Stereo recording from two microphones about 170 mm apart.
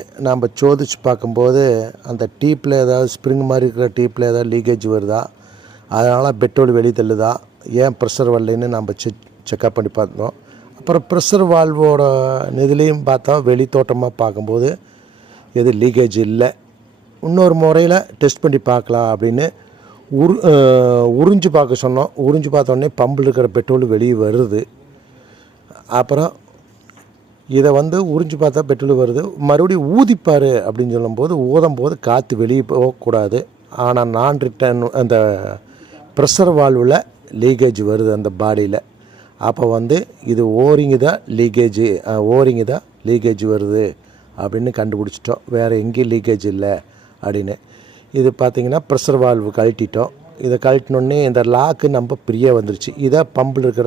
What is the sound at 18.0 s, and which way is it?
Speech, 30° right (ahead or behind).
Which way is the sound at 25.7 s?
30° right (ahead or behind).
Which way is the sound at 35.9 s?
25° right (ahead or behind).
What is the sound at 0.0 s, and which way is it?
Speech, 25° right (ahead or behind).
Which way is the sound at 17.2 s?
20° right (ahead or behind).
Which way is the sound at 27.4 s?
30° right (ahead or behind).